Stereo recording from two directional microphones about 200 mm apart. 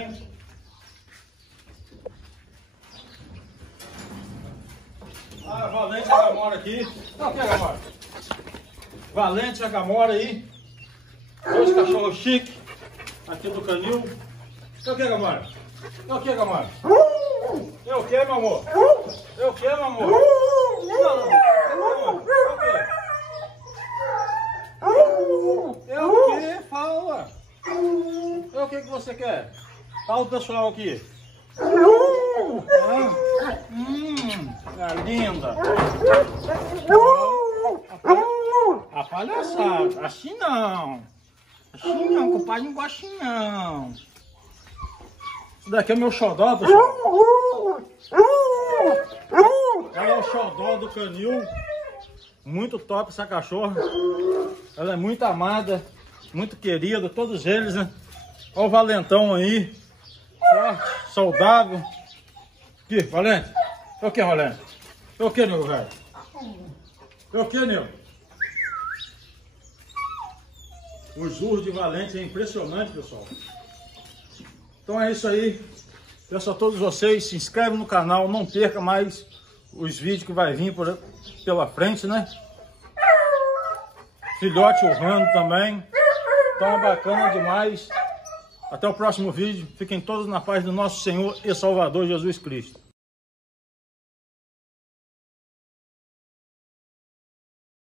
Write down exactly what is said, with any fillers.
Ah, Valente Agamora aqui. Não, aqui Agamora. Valente Agamora aí. Dois cachorros chiques. Aqui do canil. Eu quero, Agamora. Eu quero, Agamora. Eu quero, meu amor. Eu quero, meu amor. Não, não. Eu quero. Eu quero, fala. Eu quero que você quer. Fala o pessoal aqui. Ah, hum, é linda. A palhaçada. Assim não. Assim não, compadre, não gosta assim não. Isso daqui é meu xodó, pessoal. Ela é o xodó do canil. Muito top essa cachorra. Ela é muito amada, muito querida, todos eles, né? Olha o Valentão aí. Forte, saudável. Aqui, Valente. Eu quero, Valente. Eu quero, meu velho. Eu quero, meu. Os urros de Valente é impressionante, pessoal. Então é isso aí. Peço a todos vocês, se inscrevem no canal, não perca mais os vídeos que vai vir por, pela frente, né? Filhote urrando também. Então é bacana demais. Até o próximo vídeo. Fiquem todos na paz do nosso Senhor e Salvador Jesus Cristo.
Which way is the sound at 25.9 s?
Centre (ahead or behind).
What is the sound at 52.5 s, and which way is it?
Speech, 5° left (ahead or behind).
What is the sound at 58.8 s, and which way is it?
A man's voice, 5° left (ahead or behind).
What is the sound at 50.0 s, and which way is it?
Speech, 50° left (ahead or behind).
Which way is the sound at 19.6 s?
Centre (ahead or behind).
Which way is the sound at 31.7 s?
Centre (ahead or behind).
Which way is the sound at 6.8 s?
Centre (ahead or behind).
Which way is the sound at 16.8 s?
Centre (ahead or behind).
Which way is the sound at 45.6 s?
Centre (ahead or behind).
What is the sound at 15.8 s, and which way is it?
Speech, centre (ahead or behind).